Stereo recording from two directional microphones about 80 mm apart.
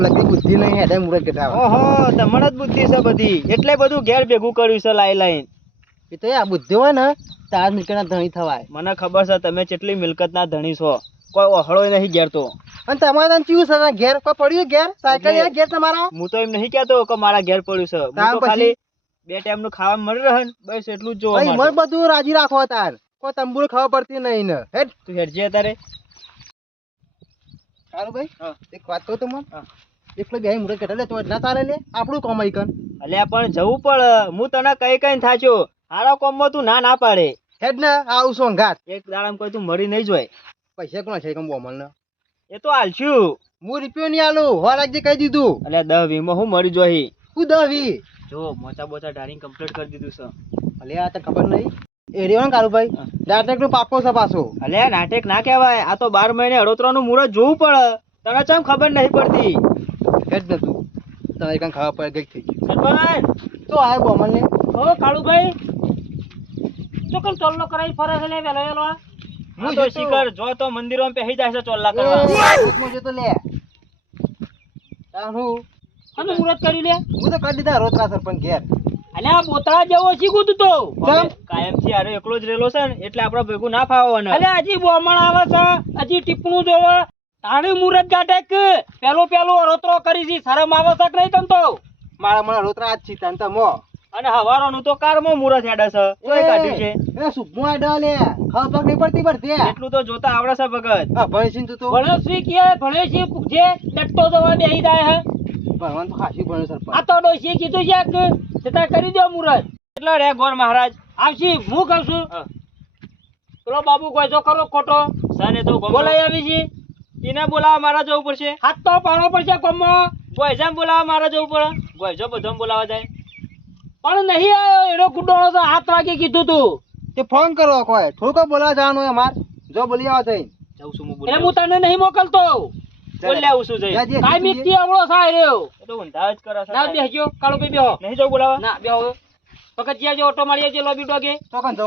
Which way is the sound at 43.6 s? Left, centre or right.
Centre.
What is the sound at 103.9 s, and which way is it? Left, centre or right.
Speech, left.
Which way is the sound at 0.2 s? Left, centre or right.
Right.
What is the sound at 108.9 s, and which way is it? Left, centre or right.
Speech, left.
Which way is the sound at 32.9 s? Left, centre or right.
Left.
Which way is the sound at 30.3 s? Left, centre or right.
Centre.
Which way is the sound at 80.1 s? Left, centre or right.
Left.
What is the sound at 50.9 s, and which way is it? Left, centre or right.
Speech, centre.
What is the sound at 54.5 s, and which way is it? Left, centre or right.
Speech, left.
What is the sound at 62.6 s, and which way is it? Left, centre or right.
Speech, left.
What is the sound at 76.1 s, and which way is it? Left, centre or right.
Speech, left.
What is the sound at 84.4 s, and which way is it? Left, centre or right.
A man's voice, left.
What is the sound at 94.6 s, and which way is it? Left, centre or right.
Speech, centre.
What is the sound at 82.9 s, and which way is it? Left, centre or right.
Speech, centre.